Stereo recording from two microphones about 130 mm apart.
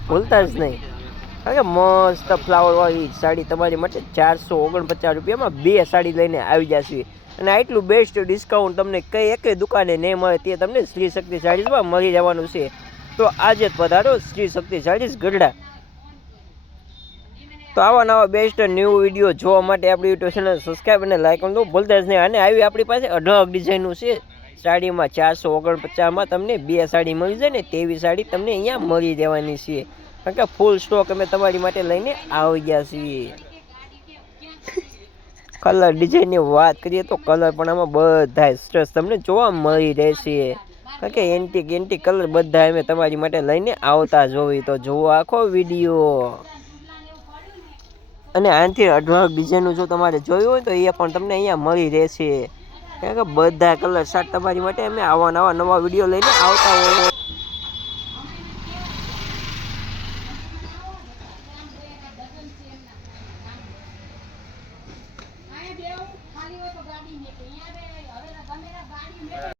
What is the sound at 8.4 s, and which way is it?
Speech, 15° left (ahead or behind).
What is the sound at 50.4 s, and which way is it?
Speech, 20° left (ahead or behind).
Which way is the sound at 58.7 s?
45° right (ahead or behind).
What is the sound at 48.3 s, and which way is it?
Speech, 30° left (ahead or behind).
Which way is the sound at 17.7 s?
20° left (ahead or behind).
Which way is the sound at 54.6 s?
20° left (ahead or behind).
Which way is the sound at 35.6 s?
20° left (ahead or behind).